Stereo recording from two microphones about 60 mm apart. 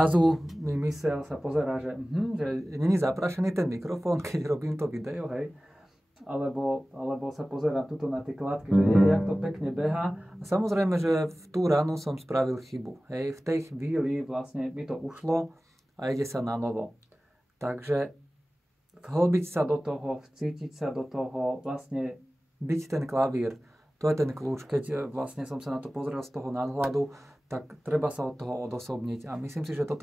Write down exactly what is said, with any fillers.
Zrazu mi myseľ sa pozerá, že, hm, že není zaprašený ten mikrofón, keď robím to video, hej. Alebo, alebo sa pozerám tuto na tie kladky, že je, jak to pekne beha. A samozrejme, že v tú ranu som spravil chybu. Hej. V tej chvíli vlastne mi to ušlo a ide sa na novo. Takže vhlbiť sa do toho, vcítiť sa do toho, vlastne byť ten klavír. To je ten kľúč. Keď vlastne som sa na to pozrel z toho nadhľadu, tak treba sa od toho odosobniť. A myslím si, že toto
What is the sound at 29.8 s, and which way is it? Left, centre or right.
Speech, centre.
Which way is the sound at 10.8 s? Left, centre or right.
Right.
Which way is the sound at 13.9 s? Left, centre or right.
Centre.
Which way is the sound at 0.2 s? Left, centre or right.
Centre.